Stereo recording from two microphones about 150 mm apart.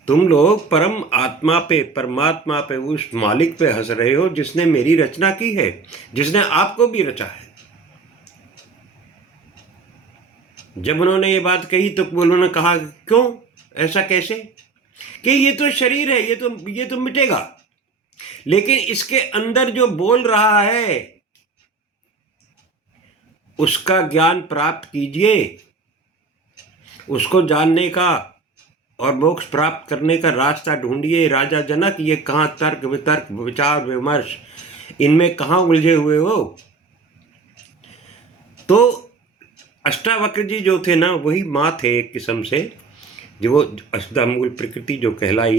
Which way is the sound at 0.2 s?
45° left (ahead or behind).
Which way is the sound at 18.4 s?
45° left (ahead or behind).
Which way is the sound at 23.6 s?
40° left (ahead or behind).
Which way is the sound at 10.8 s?
40° left (ahead or behind).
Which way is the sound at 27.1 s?
40° left (ahead or behind).